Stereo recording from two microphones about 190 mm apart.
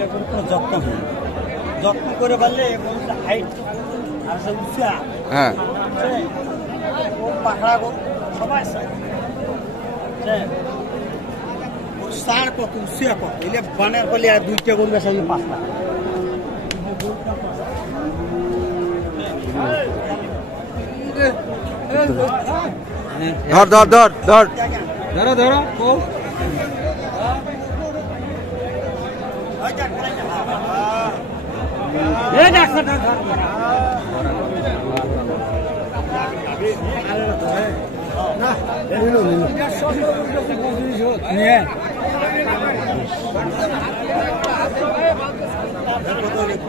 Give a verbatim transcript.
যত্ন যত্ন করে পারলে হাইট আর উঁচা হ্যাঁ পাখড়া সবাই সার কত উঁচা কত এলে বানের পালে আর দুইটা গরু বেসা পাঁচ লাখ ধর ধর ধর ধর ধরো ধরো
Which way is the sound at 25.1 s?
60° left (ahead or behind).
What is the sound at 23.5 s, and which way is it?
Speech, centre (ahead or behind).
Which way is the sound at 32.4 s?
50° left (ahead or behind).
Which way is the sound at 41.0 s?
60° left (ahead or behind).